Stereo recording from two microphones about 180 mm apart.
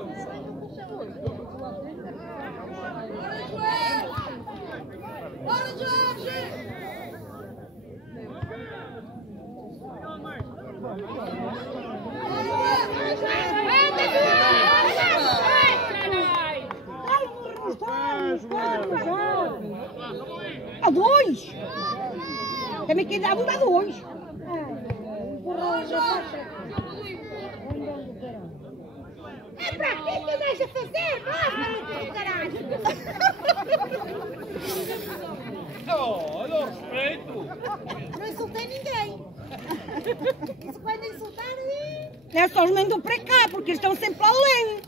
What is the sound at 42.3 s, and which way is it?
Speech, 35° left (ahead or behind).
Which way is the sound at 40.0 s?
65° right (ahead or behind).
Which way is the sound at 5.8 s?
60° right (ahead or behind).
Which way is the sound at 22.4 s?
20° right (ahead or behind).